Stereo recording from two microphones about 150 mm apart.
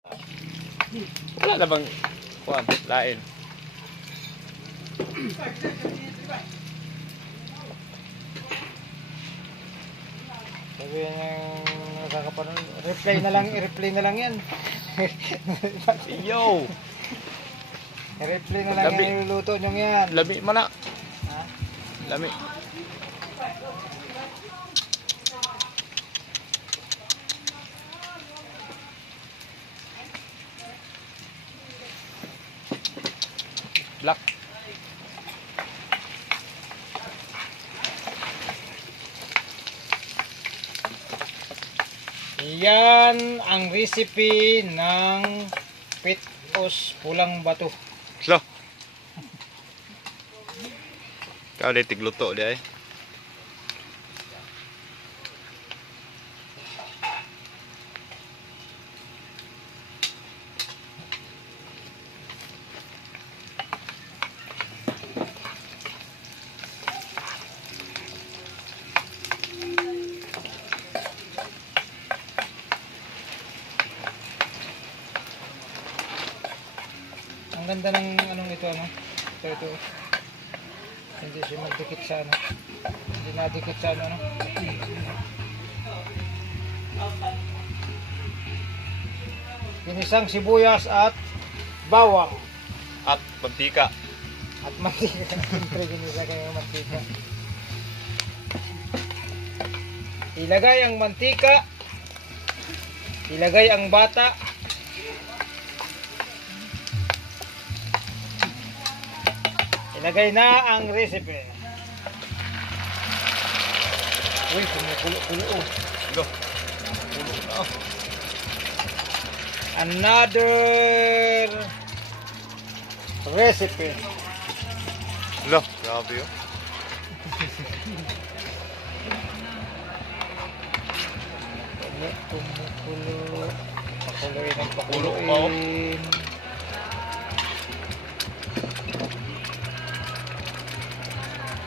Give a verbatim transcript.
Wala na bang kuwan, lain. Sabi yung nakakapanon, replay na lang, i-replay na lang yan. Yo! I-replay na lang Labi. Yan, iluluto nyo yan. Lami man na. Ha? Lami. Black. Yan ang recipe ng pitos pulang bato. Slow. Kau udah tigluto dia eh. Ang ganda ng anong ito ano. Ito ito. Hindi siya magdikit sa ano. Hindi nadikit sa ano ano. Ginisang sibuyas at bawang at mantika. At mantika. Siyempre ginisa kayo mantika. Ilagay ang mantika. Ilagay ang bata. Ilagay na ang recipe. Uy, kumukulo-kulo oh. Go. Kulo na oh. Another recipe. Lo, grabe yun. Kumukulo. Pakuloyin ang pakuloyin.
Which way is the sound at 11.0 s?
45° right (ahead or behind).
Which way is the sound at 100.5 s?
65° right (ahead or behind).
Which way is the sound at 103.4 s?
65° right (ahead or behind).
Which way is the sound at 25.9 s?
15° left (ahead or behind).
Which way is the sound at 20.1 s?
25° left (ahead or behind).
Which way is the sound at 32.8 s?
25° left (ahead or behind).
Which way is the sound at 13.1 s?
45° right (ahead or behind).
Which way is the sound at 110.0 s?
60° right (ahead or behind).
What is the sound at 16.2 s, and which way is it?
Speech, 45° left (ahead or behind).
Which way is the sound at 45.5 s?
5° right (ahead or behind).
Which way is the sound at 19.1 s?
45° right (ahead or behind).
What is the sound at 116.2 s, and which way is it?
Speech, 25° left (ahead or behind).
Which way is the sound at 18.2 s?
50° right (ahead or behind).